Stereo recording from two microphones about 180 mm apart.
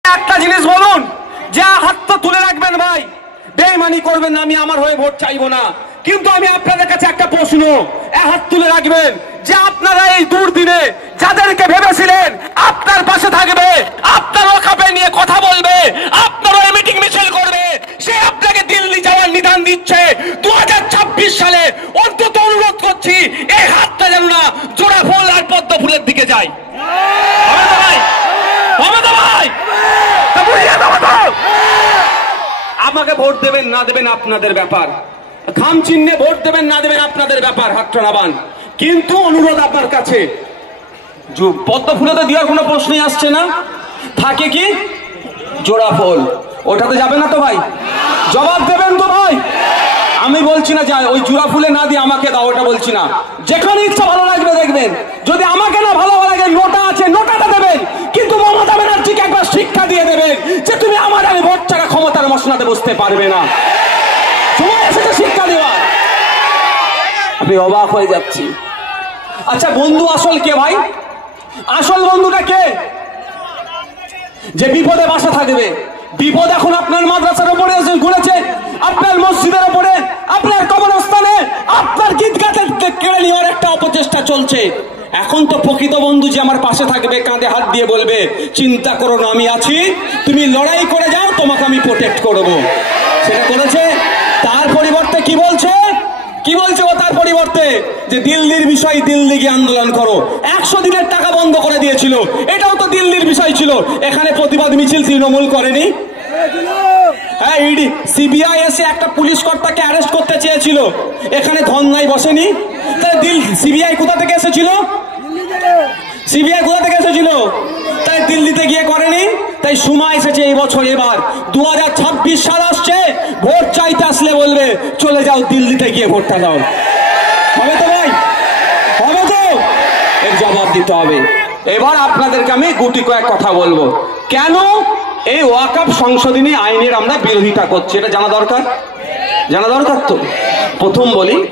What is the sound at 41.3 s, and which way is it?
A man's voice, 15° left (ahead or behind).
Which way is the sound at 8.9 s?
20° left (ahead or behind).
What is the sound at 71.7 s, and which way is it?
A man's voice, 30° left (ahead or behind).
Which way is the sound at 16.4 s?
40° right (ahead or behind).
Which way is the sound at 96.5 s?
35° left (ahead or behind).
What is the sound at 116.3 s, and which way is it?
A man's voice, 40° left (ahead or behind).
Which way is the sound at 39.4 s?
55° left (ahead or behind).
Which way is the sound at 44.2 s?
30° left (ahead or behind).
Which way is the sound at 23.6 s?
60° right (ahead or behind).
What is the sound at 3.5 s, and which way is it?
A man's voice, 25° left (ahead or behind).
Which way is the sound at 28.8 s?
30° right (ahead or behind).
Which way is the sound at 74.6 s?
30° left (ahead or behind).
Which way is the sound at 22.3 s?
35° right (ahead or behind).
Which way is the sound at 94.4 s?
35° left (ahead or behind).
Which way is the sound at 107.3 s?
35° left (ahead or behind).